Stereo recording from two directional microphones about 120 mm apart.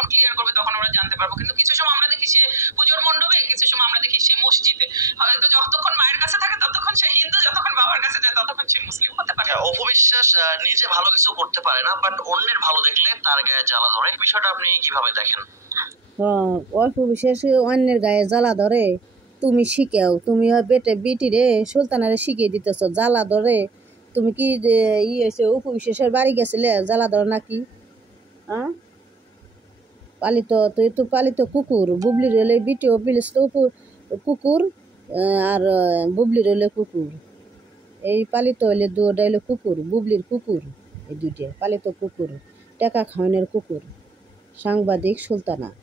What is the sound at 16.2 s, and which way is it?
Speech, 15° right (ahead or behind).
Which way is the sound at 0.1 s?
25° right (ahead or behind).